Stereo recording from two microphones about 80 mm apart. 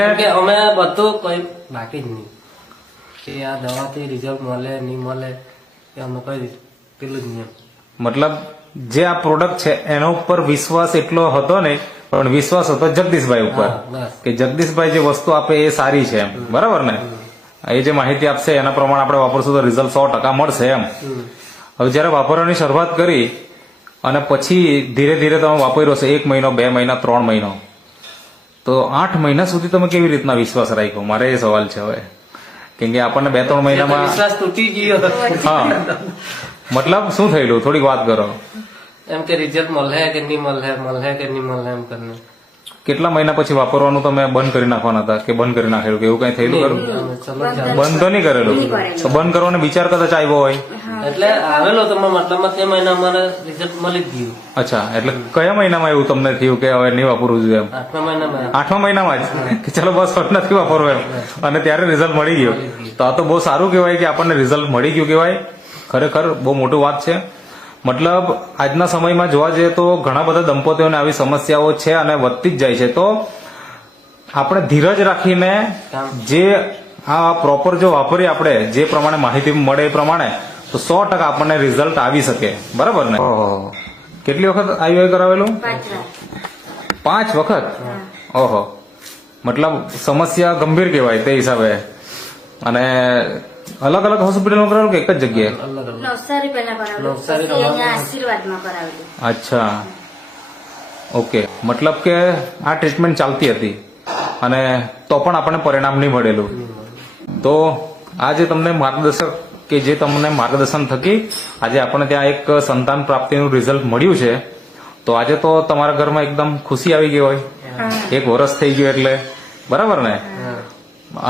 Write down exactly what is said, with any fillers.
કે અમે બધું કોઈ બાકી જ નહીં કે આ દવાથી રિઝલ્ટ મળે નહીં મળે કે અમે કઈ પેલું જ નહીં. મતલબ જે આ પ્રોડક્ટ છે એના ઉપર વિશ્વાસ એટલો હતો ને, પણ વિશ્વાસ હતો જગદીશભાઈ ઉપર કે જગદીશભાઈ જે વસ્તુ આપે એ સારી છે એમ. બરાબર ને? એ જે માહિતી આપશે એના પ્રમાણે આપણે વાપરશું તો રિઝલ્ટ સો ટકા મળશે એમ. હવે જયારે વાપરવાની શરૂઆત કરી અને પછી ધીરે ધીરે તમે વાપર્યો છે એક મહિનો, બે મહિના, ત્રણ મહિનો, તો આઠ મહિના સુધી તમે કેવી રીતના વિશ્વાસ રાખ્યો? મારે એ સવાલ છે હવે. કેમ કે આપણને બે ત્રણ મહિનામાં વિશ્વાસ તૂટી ગયો. હા, મતલબ શું થયેલું થોડીક વાત કરો. એમ કે રિઝલ્ટ મળે કે નહીં મળે, મળે કે નહીં મળે એમ કરીને. કેટલા મહિના પછી વાપરવાનું તમે બંધ કરી નાખવાના હતા કે બંધ કરી નાખેલું કે એવું કઈ થયેલું? ખરું? બંધ તો નહીં કરેલું. તો બંધ કરવાનો વિચાર કદાચ આવ્યો હોય એટલે આવેલો તમે મતલબમાં તે મહિના અમારે રિઝલ્ટ મળી ગયું. અચ્છા, એટલે કયા મહિનામાં એવું તમને થયું કે હવે નહીં વાપરવું જોઈએ એમ? આઠમા મહિનામાં. આઠમા મહિનામાં જ કે ચલો બસ નથી વાપરવું એમ, અને ત્યારે રિઝલ્ટ મળી ગયું. તો આ તો બહુ સારું કહેવાય કે આપણને રિઝલ્ટ મળી ગયું કહેવાય. ખરેખર બહુ મોટું વાત છે. મતલબ આજના સમયમાં જોવા જઈએ તો ઘણા બધા દંપતીઓને આવી સમસ્યાઓ છે અને વધતી જ જાય છે. તો આપણે ધીરજ રાખીને જે આ પ્રોપર જો વાપરીએ આપણે જે પ્રમાણે માહિતી મળે એ પ્રમાણે, તો સો ટકા આપણને રિઝલ્ટ આવી શકે. બરાબર ને? કેટલી વખત આઈયુઆઈ કરાવેલું? પાંચ વખત. ઓહો, મતલબ સમસ્યા ગંભીર કહેવાય તે હિસાબે. અને અલગ અલગ હોસ્પિટલમાં કરાવેલું કે એક જ જગ્યાએ? અચ્છા, ઓકે. મતલબ કે આ ટ્રીટમેન્ટ ચાલતી હતી અને તો પણ આપણને પરિણામ નહીં મળેલું. તો આ જે તમને માર્ગદર્શક કે જે તમને માર્ગદર્શન થકી આજે આપણને ત્યાં એક સંતાન પ્રાપ્તિનું રિઝલ્ટ મળ્યું છે, તો આજે તો તમારા ઘરમાં એકદમ ખુશી આવી ગઈ હોય. એક વર્ષ થઈ ગયું એટલે. બરાબર ને?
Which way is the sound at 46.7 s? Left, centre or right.
Left.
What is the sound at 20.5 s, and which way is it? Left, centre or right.
Speech, centre.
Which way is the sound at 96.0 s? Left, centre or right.
Centre.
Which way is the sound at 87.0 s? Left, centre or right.
Centre.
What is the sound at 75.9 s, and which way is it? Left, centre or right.
Speech, centre.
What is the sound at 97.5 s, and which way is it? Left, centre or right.
A woman's voice, left.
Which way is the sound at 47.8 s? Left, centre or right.
Centre.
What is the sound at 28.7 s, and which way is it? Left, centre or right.
Speech, centre.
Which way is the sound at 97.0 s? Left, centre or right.
Right.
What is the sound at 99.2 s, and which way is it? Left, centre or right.
A man's voice, centre.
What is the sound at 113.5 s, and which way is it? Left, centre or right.
A man's voice, centre.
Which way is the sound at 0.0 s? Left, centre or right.
Centre.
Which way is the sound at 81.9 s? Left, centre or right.
Centre.